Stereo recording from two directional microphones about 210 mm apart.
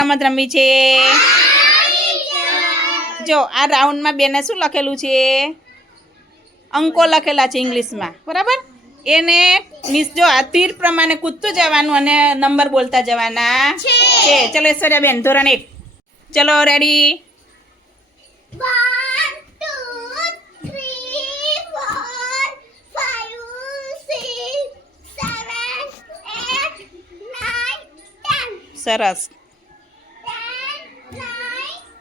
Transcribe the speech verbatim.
રમત રમી છે? જો આ રાઉન્ડમાં બેને શું લખેલું છે? અંકો લખેલા છે ઇંગ્લિશમાં, બરાબર? એને મિસ જો આ તીર પ્રમાણે કૂદતું જવાનું અને નંબર બોલતા જવાના છે. ચલો ઐશ્વર્યા બેન ધોરણ એક, ચલો રેડી? સરસ.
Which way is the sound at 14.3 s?
Centre (ahead or behind).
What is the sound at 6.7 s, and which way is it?
A woman's voice, centre (ahead or behind).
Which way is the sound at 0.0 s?
Centre (ahead or behind).